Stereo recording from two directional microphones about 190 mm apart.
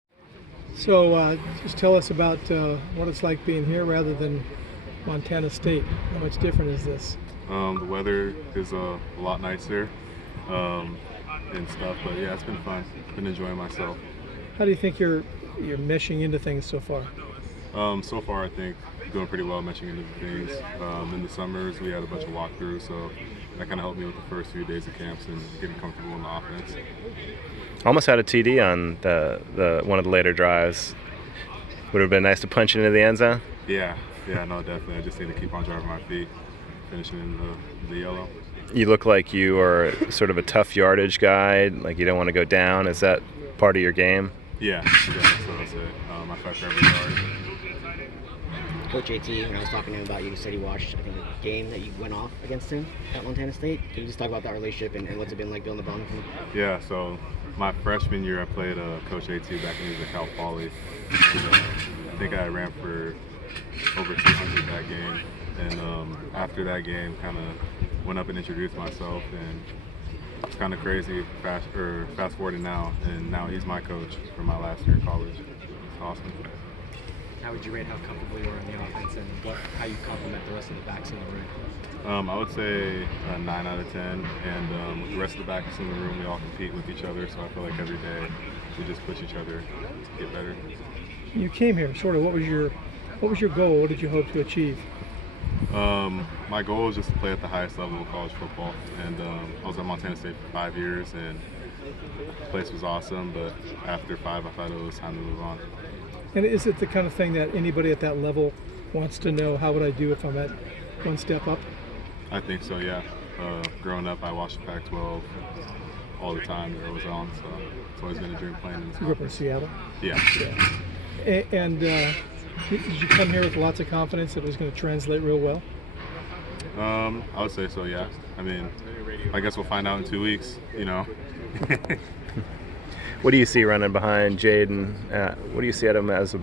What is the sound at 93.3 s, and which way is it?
Speech, 60° right (ahead or behind).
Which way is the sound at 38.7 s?
10° right (ahead or behind).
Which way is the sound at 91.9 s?
65° right (ahead or behind).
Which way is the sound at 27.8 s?
10° right (ahead or behind).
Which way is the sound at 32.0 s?
5° right (ahead or behind).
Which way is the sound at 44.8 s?
55° left (ahead or behind).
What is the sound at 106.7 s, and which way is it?
Speech, 55° right (ahead or behind).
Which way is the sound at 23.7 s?
5° right (ahead or behind).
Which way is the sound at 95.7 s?
5° right (ahead or behind).